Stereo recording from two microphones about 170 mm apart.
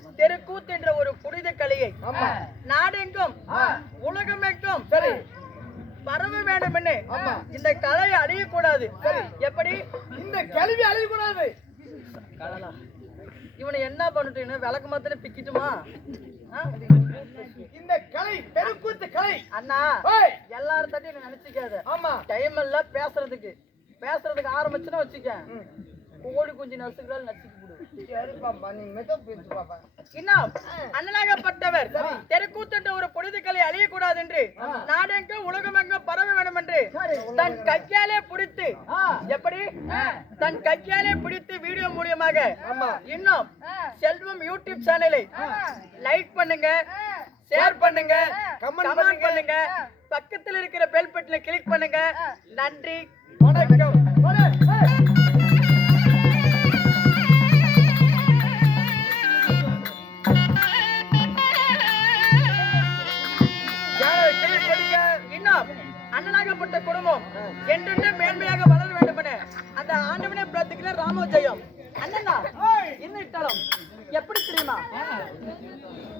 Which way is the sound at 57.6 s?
20° left (ahead or behind).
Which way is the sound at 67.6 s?
Centre (ahead or behind).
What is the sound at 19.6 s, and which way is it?
Speech, 5° right (ahead or behind).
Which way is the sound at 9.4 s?
5° left (ahead or behind).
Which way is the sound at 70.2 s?
5° right (ahead or behind).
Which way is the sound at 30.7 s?
20° left (ahead or behind).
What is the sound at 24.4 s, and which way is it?
Speech, 5° right (ahead or behind).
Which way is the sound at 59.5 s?
25° left (ahead or behind).